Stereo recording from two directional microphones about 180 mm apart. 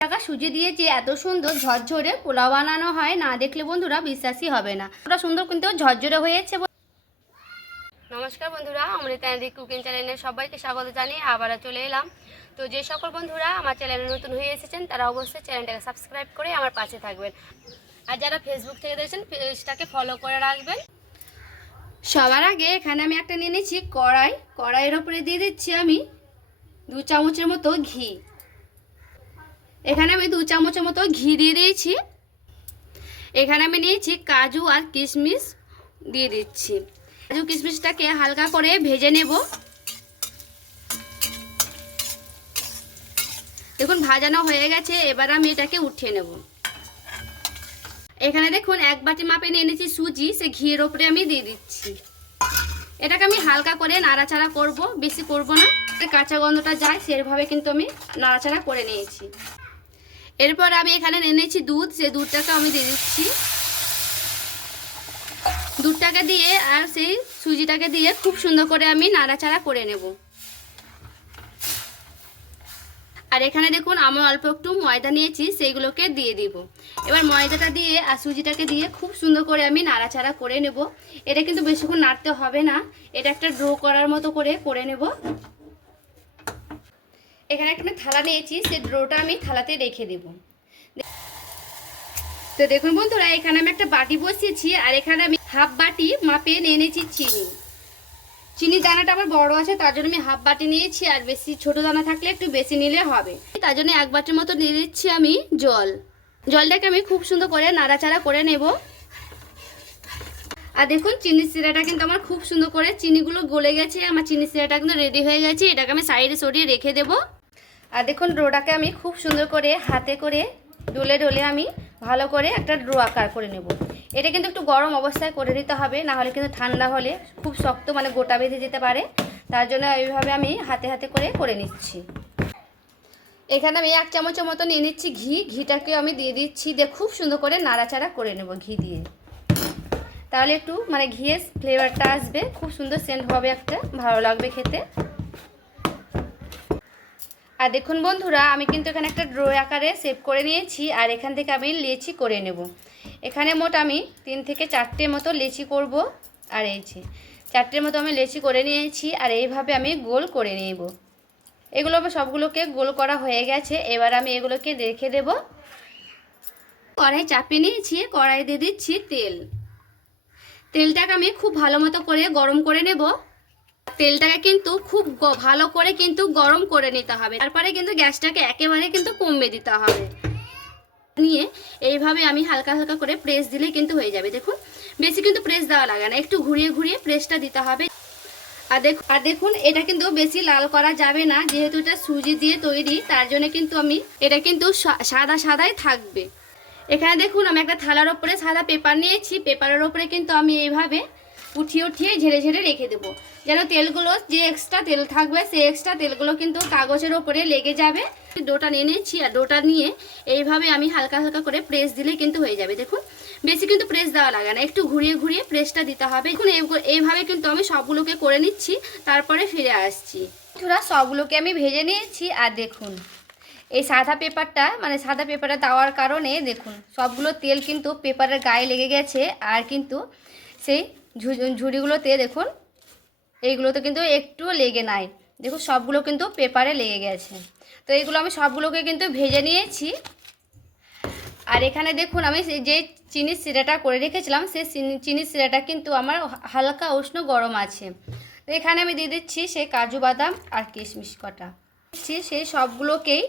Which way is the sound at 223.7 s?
Centre (ahead or behind).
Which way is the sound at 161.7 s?
5° left (ahead or behind).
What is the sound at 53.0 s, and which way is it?
A woman's voice, 60° left (ahead or behind).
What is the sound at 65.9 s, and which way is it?
A woman's voice, 65° left (ahead or behind).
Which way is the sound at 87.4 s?
55° left (ahead or behind).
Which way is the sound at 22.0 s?
60° left (ahead or behind).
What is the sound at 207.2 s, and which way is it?
A woman's voice, 45° left (ahead or behind).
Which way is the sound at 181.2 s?
60° left (ahead or behind).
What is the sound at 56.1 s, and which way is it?
A woman's voice, 45° left (ahead or behind).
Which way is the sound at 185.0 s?
65° left (ahead or behind).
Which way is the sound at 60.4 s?
65° left (ahead or behind).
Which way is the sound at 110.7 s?
50° left (ahead or behind).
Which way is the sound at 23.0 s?
50° left (ahead or behind).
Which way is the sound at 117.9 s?
10° left (ahead or behind).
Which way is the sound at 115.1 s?
65° left (ahead or behind).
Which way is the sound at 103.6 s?
65° left (ahead or behind).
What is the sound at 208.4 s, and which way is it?
Speech, 60° left (ahead or behind).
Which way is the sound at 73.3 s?
65° left (ahead or behind).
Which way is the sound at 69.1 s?
60° left (ahead or behind).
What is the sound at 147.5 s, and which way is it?
A woman's voice, 5° left (ahead or behind).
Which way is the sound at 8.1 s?
10° right (ahead or behind).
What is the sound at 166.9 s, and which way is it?
A woman's voice, 45° left (ahead or behind).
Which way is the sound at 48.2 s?
60° left (ahead or behind).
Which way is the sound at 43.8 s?
65° left (ahead or behind).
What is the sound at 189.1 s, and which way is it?
A woman's voice, 40° left (ahead or behind).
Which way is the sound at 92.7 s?
50° left (ahead or behind).